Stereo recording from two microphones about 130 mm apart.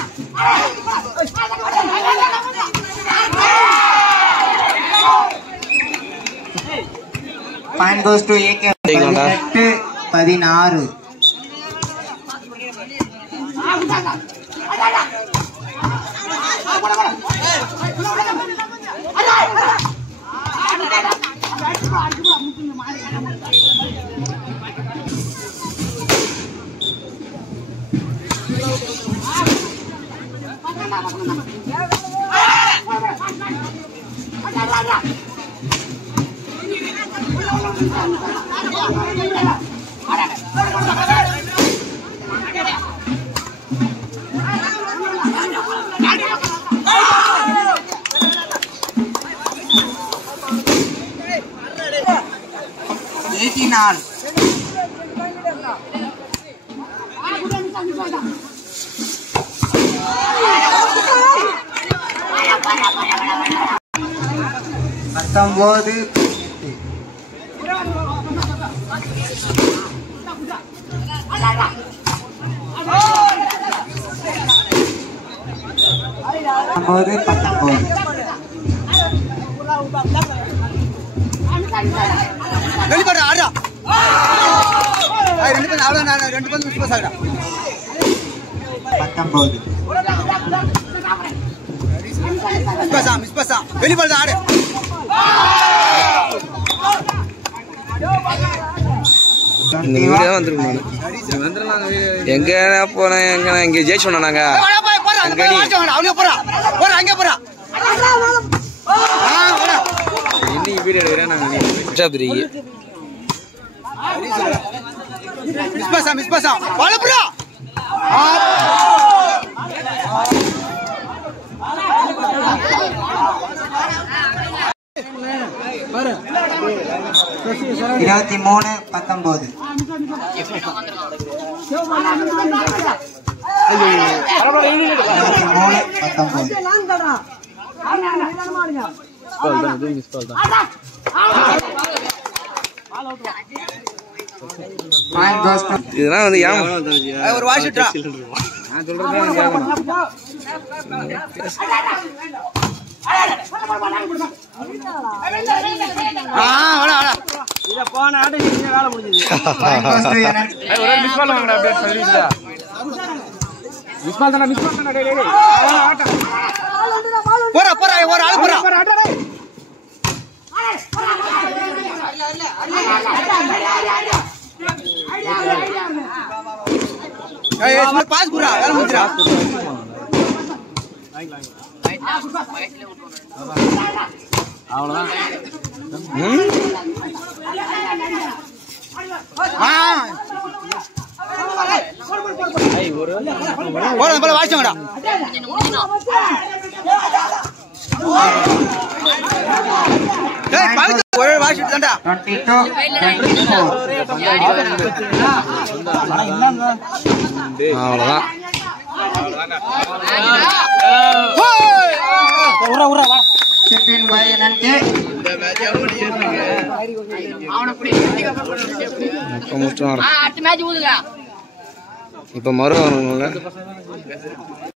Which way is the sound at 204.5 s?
15° right (ahead or behind).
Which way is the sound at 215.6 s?
5° right (ahead or behind).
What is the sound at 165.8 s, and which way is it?
Music, 45° left (ahead or behind).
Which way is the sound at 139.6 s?
30° left (ahead or behind).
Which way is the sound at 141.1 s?
40° left (ahead or behind).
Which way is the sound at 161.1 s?
15° left (ahead or behind).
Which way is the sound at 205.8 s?
35° left (ahead or behind).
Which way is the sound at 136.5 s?
40° left (ahead or behind).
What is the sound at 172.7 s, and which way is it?
Speech, 35° left (ahead or behind).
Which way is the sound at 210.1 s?
10° right (ahead or behind).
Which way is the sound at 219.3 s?
10° right (ahead or behind).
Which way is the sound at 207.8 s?
Centre (ahead or behind).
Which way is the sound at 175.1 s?
20° left (ahead or behind).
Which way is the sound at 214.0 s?
30° right (ahead or behind).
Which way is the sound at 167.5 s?
60° right (ahead or behind).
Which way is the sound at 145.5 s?
Centre (ahead or behind).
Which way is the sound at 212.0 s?
5° right (ahead or behind).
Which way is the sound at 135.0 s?
50° left (ahead or behind).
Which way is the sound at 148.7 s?
60° left (ahead or behind).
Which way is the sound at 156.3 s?
15° right (ahead or behind).